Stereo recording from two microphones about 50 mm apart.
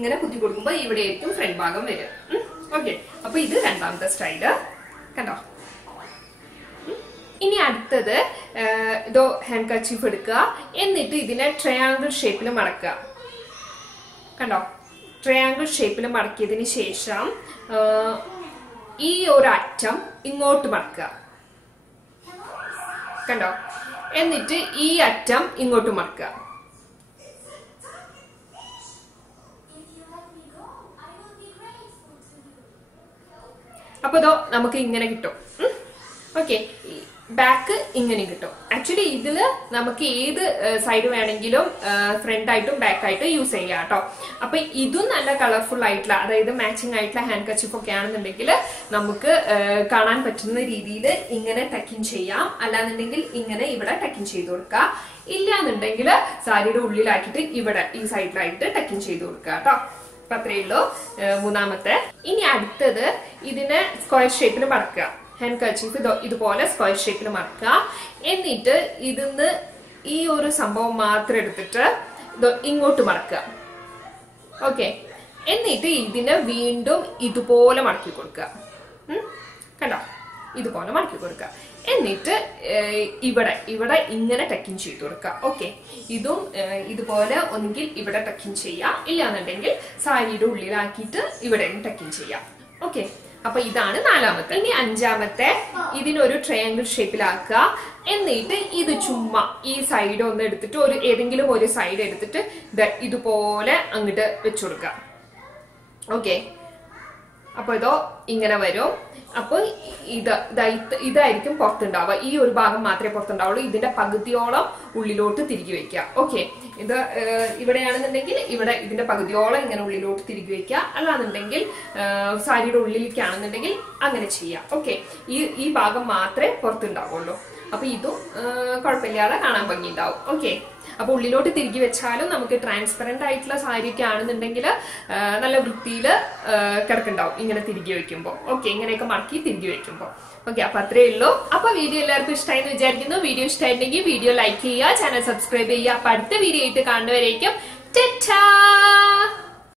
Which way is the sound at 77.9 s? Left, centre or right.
Centre.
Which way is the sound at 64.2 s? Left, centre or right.
Centre.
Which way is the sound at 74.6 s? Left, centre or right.
Centre.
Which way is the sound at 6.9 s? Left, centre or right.
Centre.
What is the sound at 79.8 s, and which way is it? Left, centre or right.
A woman's voice, centre.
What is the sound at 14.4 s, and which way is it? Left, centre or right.
A woman's voice, centre.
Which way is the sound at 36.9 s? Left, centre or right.
Centre.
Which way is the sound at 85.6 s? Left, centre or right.
Centre.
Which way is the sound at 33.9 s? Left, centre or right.
Centre.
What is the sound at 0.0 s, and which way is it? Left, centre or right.
A woman's voice, centre.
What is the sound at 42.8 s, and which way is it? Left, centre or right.
A woman's voice, centre.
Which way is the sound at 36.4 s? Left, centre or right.
Centre.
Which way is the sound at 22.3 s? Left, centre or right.
Left.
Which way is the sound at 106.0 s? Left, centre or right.
Centre.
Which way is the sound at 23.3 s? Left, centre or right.
Centre.